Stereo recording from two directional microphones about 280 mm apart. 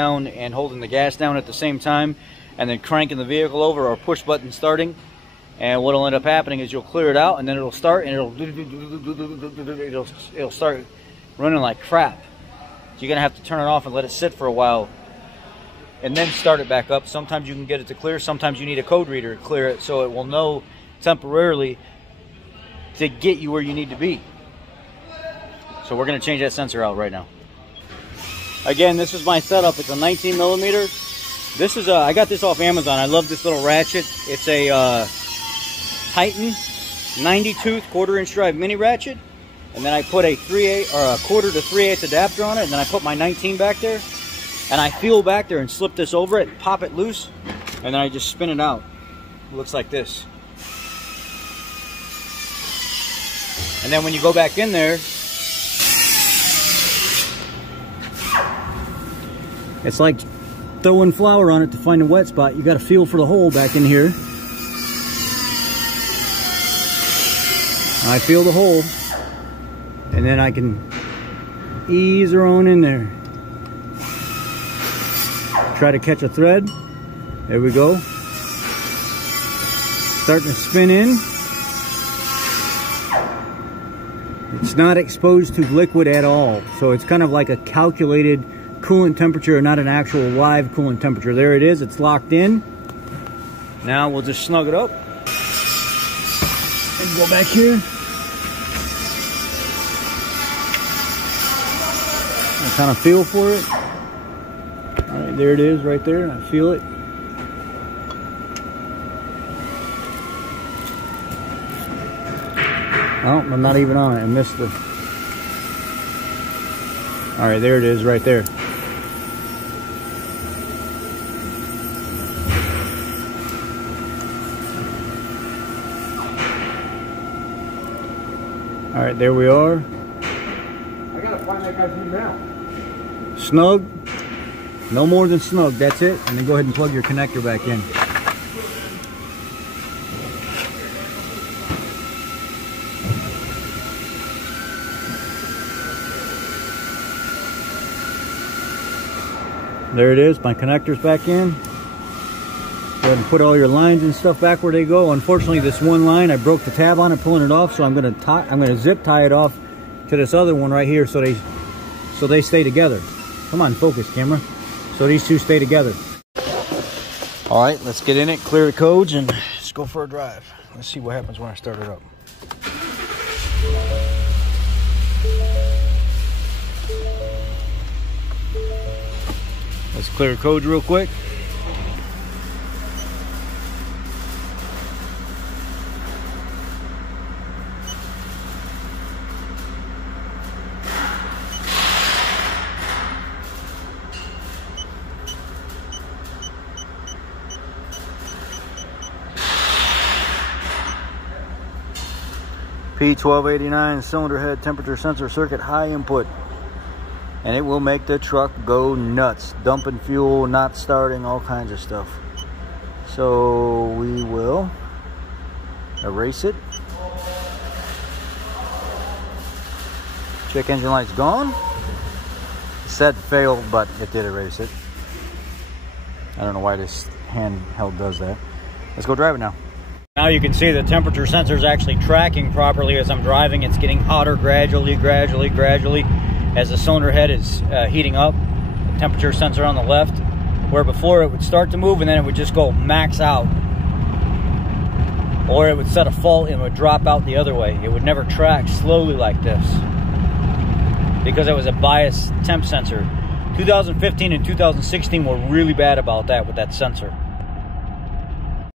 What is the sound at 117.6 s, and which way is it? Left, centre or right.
Speech, right.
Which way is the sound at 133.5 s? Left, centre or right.
Right.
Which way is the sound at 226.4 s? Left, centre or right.
Centre.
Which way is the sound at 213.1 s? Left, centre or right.
Centre.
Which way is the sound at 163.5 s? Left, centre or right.
Right.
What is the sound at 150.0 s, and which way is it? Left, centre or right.
Speech, right.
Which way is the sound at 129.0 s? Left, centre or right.
Right.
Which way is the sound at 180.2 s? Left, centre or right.
Centre.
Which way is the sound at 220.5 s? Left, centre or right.
Centre.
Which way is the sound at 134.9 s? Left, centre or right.
Right.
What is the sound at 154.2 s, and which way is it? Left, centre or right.
Speech, right.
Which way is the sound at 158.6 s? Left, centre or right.
Centre.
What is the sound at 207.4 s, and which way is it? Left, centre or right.
Speech, centre.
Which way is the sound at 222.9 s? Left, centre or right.
Centre.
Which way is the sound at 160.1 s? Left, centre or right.
Right.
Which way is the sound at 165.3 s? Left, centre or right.
Centre.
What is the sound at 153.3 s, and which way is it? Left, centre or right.
Speech, right.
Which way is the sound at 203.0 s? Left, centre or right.
Centre.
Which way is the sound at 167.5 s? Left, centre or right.
Centre.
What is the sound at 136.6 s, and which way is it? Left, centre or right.
Speech, centre.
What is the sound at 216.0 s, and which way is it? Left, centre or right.
Speech, centre.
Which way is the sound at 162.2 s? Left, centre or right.
Centre.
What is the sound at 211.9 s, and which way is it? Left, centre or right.
Speech, centre.